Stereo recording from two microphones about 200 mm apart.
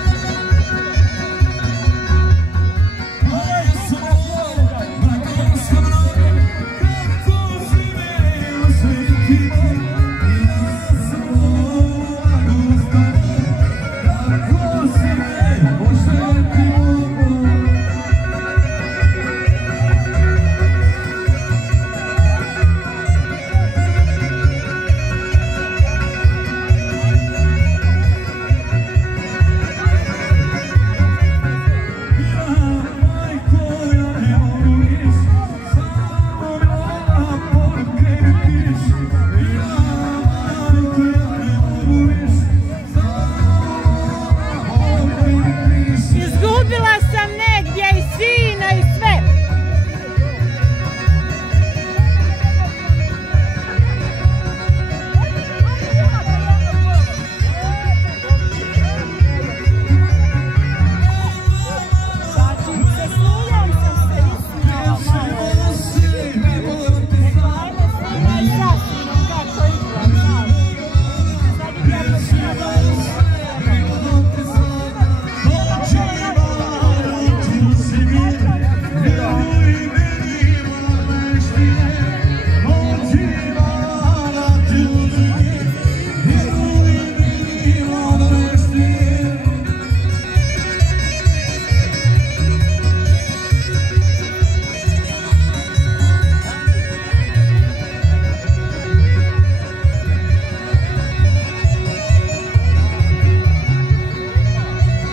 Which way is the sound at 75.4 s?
20° left (ahead or behind).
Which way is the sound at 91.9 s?
50° right (ahead or behind).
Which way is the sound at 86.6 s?
30° right (ahead or behind).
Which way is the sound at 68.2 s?
30° left (ahead or behind).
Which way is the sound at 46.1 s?
Centre (ahead or behind).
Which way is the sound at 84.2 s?
30° right (ahead or behind).